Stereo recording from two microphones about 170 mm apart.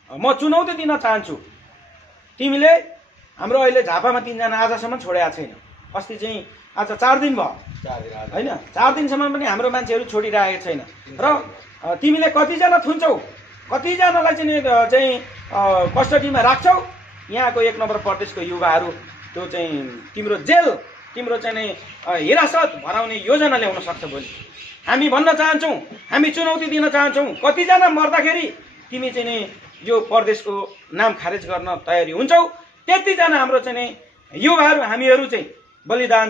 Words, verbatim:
म चुनौती दिन चाहन्छु, तिमीले हाम्रो अहिले झापामा तीनजना आजसम्म छोडेको छैन। अस्ति चाहिँ आज चार दिन भयो होइन, चार दिनसम्म पनि हाम्रो मान्छेहरू छोडिरहेको छैन। र तिमीले कतिजना थुन्छौ, कतिजनालाई चाहिँ चाहिँ कस्टडीमा राख्छौ। यहाँको एक नम्बर प्रदेशको युवाहरू त्यो चाहिँ तिम्रो जेल, तिम्रो चाहिँ हिरासत भराउने योजना ल्याउन सक्छ भोलि। हामी भन्न चाहन्छौँ, हामी चुनौती दिन चाहन्छौँ, कतिजना मर्दाखेरि तिमी चाहिँ नि यो प्रदेशको नाम खारेज गर्न तयारी हुन्छौ, त्यतिजना हाम्रो चाहिँ युवाहरू हामीहरू चाहिँ बलिदान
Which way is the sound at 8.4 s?
10° left (ahead or behind).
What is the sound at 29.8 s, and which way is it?
A man's voice, 5° left (ahead or behind).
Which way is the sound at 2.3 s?
10° left (ahead or behind).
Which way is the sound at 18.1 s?
10° left (ahead or behind).